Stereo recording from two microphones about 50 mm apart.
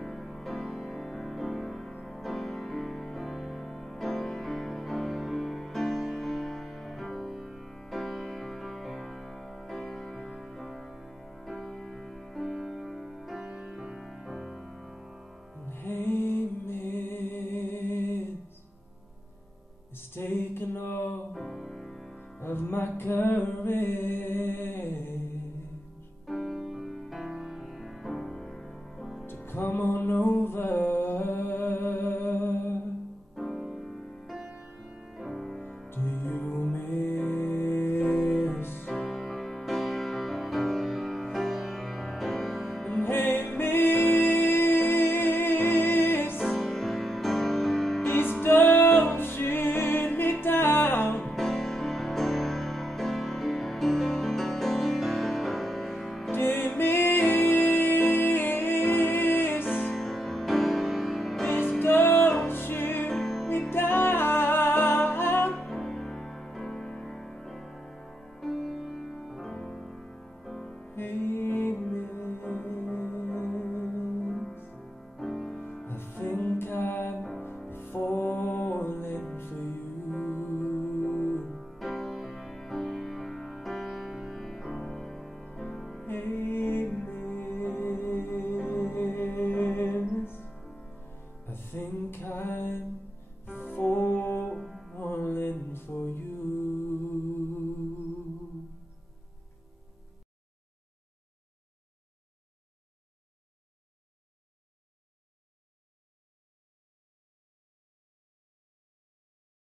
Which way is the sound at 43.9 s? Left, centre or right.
Left.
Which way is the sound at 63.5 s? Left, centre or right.
Left.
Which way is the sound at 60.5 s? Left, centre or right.
Centre.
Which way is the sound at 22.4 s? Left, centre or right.
Left.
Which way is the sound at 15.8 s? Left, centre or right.
Left.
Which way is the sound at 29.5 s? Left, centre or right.
Left.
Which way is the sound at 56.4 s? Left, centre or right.
Left.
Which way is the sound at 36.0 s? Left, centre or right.
Left.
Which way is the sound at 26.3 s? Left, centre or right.
Centre.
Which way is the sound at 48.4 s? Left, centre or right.
Left.